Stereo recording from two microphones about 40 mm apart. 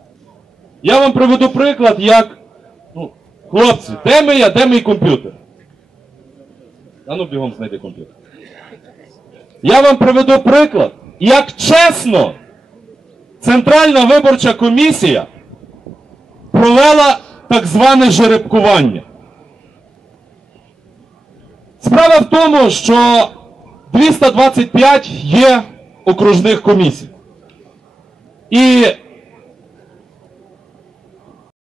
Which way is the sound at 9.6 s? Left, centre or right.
Centre.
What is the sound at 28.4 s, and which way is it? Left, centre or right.
A man's voice, centre.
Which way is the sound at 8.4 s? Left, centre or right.
Centre.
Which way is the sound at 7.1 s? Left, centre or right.
Centre.